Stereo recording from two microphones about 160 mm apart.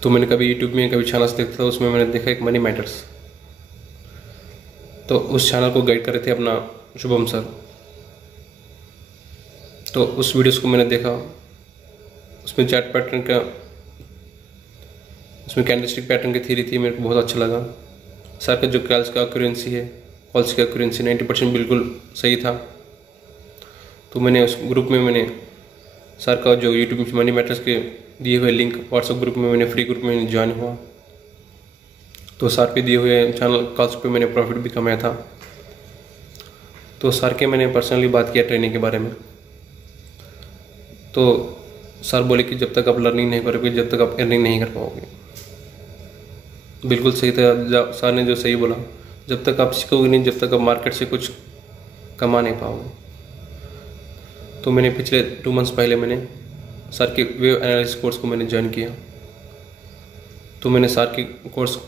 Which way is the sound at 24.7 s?
30° right (ahead or behind).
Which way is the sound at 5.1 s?
15° left (ahead or behind).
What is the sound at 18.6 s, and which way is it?
A man's voice, 10° left (ahead or behind).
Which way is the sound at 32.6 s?
10° left (ahead or behind).